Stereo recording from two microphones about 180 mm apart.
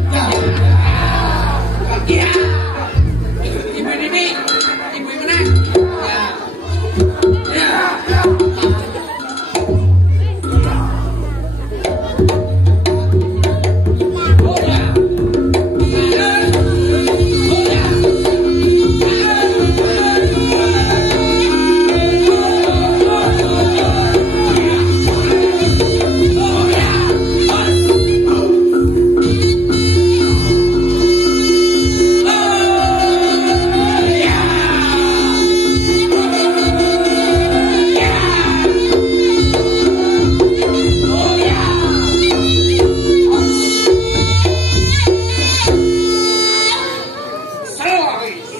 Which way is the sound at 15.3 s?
35° left (ahead or behind).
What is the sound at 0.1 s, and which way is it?
Music, 30° left (ahead or behind).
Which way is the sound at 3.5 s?
30° left (ahead or behind).